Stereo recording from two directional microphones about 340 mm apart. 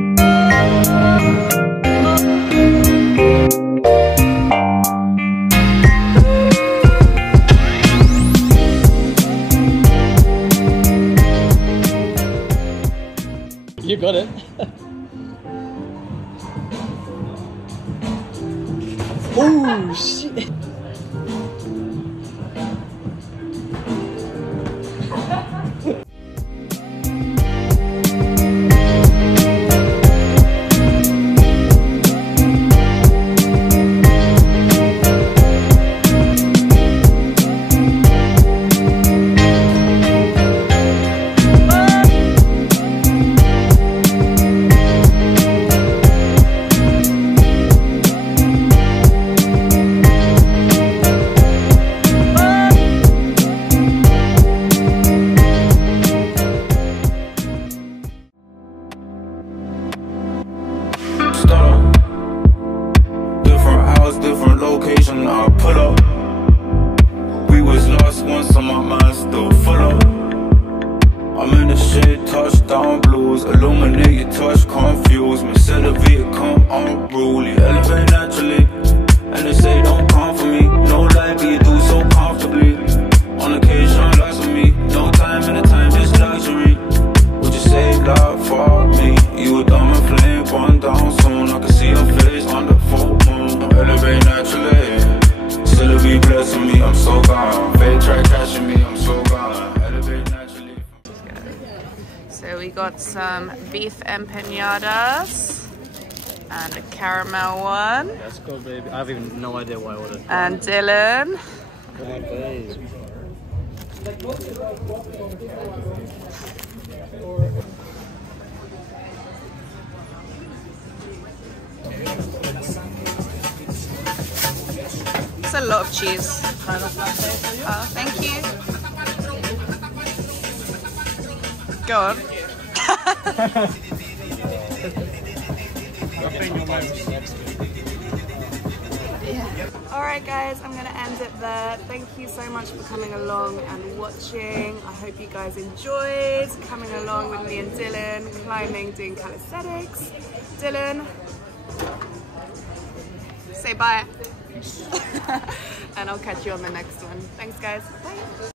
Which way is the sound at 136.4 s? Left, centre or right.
Right.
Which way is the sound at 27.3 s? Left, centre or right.
Centre.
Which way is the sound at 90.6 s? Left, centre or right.
Centre.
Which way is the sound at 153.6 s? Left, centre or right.
Centre.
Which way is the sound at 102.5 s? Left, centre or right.
Centre.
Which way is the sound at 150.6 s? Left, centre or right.
Centre.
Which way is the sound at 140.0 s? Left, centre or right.
Centre.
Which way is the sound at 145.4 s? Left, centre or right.
Centre.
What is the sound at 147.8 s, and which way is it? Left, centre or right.
A woman's voice, centre.